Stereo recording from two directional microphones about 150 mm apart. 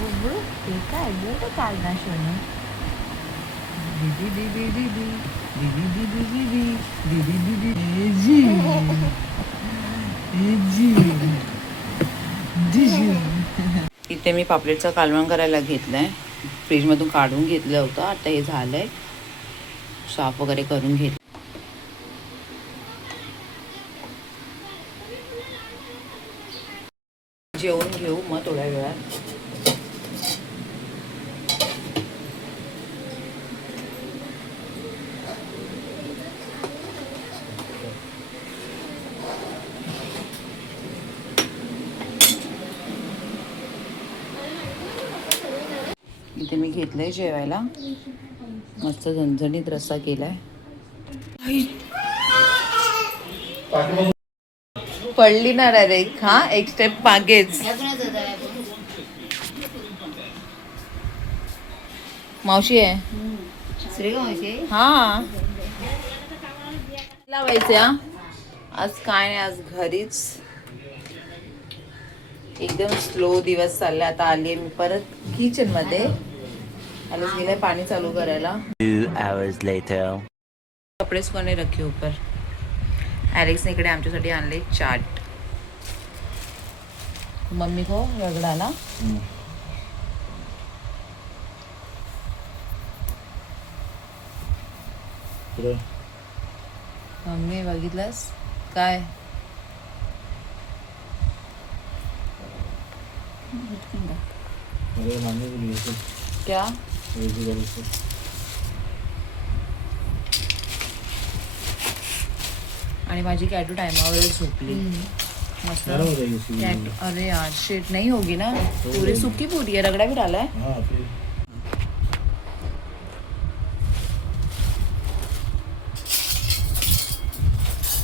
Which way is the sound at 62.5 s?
30° right (ahead or behind).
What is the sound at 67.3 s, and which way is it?
Speech, 25° left (ahead or behind).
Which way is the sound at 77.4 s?
10° right (ahead or behind).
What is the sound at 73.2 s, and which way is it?
A woman's voice, 5° right (ahead or behind).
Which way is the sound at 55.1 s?
25° right (ahead or behind).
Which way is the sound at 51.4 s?
Centre (ahead or behind).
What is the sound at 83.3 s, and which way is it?
A woman's voice, 10° right (ahead or behind).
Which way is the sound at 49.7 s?
25° left (ahead or behind).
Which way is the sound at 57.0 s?
5° right (ahead or behind).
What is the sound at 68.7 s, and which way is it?
A woman's voice, 5° right (ahead or behind).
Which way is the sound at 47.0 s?
20° left (ahead or behind).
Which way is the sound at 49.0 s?
40° left (ahead or behind).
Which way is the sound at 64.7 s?
10° right (ahead or behind).